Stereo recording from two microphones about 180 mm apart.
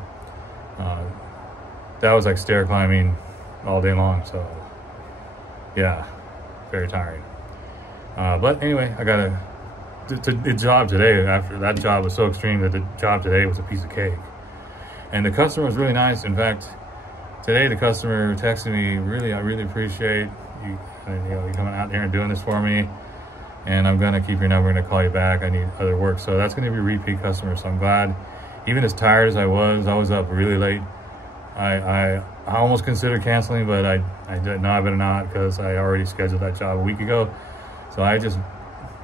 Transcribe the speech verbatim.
Uh, that was like stair climbing all day long. So yeah, very tiring. Uh, but anyway, I got a, the job today, after that job was so extreme that the job today was a piece of cake. And the customer was really nice. In fact, today the customer texted me, really, I really appreciate you, you know, you coming out here and doing this for me. And I'm gonna keep your number and call you back. I need other work. So that's gonna be a repeat customer. So I'm glad, even as tired as I was, I was up really late. I I, I almost considered canceling, but I, I did, no, I better not, because I already scheduled that job a week ago. So I just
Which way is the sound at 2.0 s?
15° right (ahead or behind).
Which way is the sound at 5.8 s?
15° right (ahead or behind).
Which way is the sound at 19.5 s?
15° right (ahead or behind).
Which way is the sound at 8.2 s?
15° right (ahead or behind).